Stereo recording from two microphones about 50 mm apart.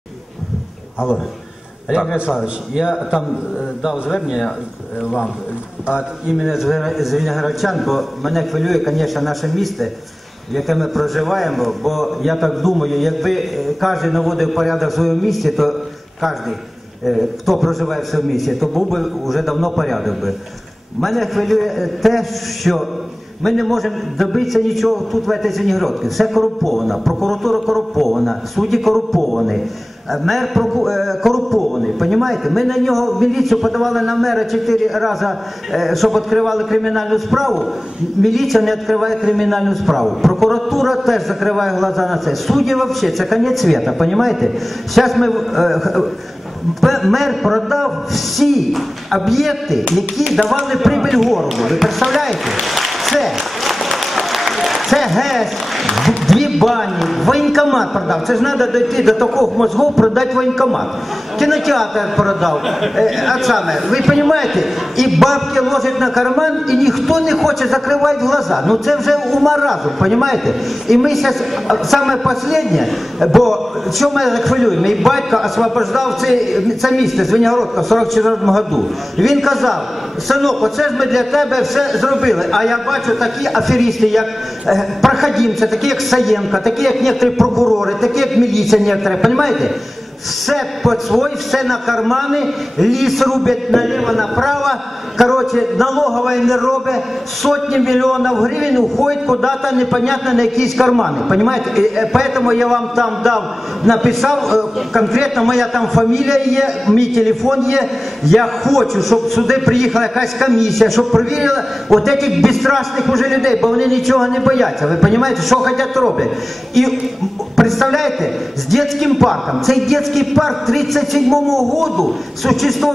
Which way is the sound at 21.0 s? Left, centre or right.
Centre.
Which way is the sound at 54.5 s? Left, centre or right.
Centre.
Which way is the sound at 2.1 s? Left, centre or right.
Centre.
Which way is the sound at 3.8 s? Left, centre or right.
Centre.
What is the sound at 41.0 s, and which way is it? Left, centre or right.
A man's voice, centre.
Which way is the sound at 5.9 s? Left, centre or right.
Centre.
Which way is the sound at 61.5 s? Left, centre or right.
Centre.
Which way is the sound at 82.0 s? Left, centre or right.
Centre.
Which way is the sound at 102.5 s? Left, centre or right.
Centre.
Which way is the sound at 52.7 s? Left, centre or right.
Centre.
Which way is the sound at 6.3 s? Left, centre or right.
Centre.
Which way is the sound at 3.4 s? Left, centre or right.
Right.